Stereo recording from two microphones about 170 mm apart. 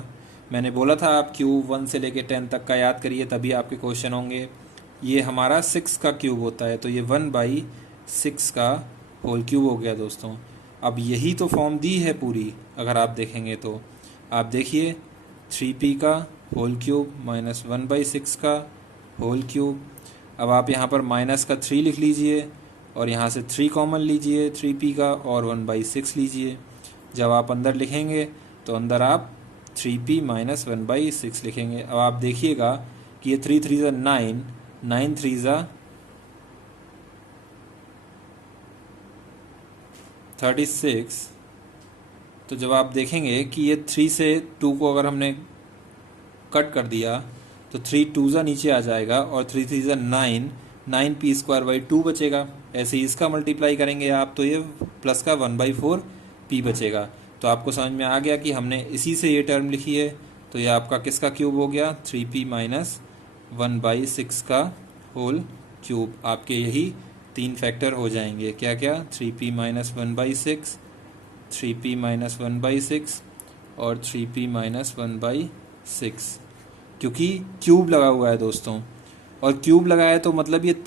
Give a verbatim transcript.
मैंने बोला था आप क्यूब वन से लेके टेन तक का याद करिए, तभी आपके क्वेश्चन होंगे। ये हमारा सिक्स का क्यूब होता है, तो ये वन बाई सिक्स का होल क्यूब हो गया दोस्तों। अब यही तो फॉर्म दी है पूरी, अगर आप देखेंगे तो आप देखिए थ्री पी का whole cube minus one by six का होल क्यूब। अब आप यहाँ पर माइनस का थ्री लिख लीजिए और यहाँ से थ्री कॉमन लीजिए थ्री पी का और वन बाई सिक्स लीजिए। जब आप अंदर लिखेंगे तो अंदर आप three P minus one by six लिखेंगे। अब आप देखिएगा कि ये थ्री थ्री ज़ा नाइन, नाइन थ्री ज़ा थर्टी सिक्स। तो जब आप देखेंगे कि ये थ्री से टू को अगर हमने कट कर दिया तो थ्री टू ज़ा नीचे आ जाएगा और थ्री थ्री ज़ा nine, nine P square by two बचेगा। ऐसे ही इसका मल्टीप्लाई करेंगे आप तो ये प्लस का वन बाई फोर पी बचेगा। तो आपको समझ में आ गया कि हमने इसी से ये टर्म लिखी है, तो ये आपका किसका क्यूब हो गया, three P minus one by six का होल क्यूब। आपके यही तीन फैक्टर हो जाएंगे, क्या क्या, three P minus one by six, three P minus one by six और three P minus one by six, क्योंकि क्यूब लगा हुआ है दोस्तों। और क्यूब लगाया तो मतलब ये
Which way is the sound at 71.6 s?
40° right (ahead or behind).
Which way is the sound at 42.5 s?
40° right (ahead or behind).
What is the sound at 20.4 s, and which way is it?
Speech, 45° right (ahead or behind).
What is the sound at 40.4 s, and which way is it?
A man's voice, 35° right (ahead or behind).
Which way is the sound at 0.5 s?
45° right (ahead or behind).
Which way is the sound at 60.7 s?
40° right (ahead or behind).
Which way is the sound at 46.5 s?
35° right (ahead or behind).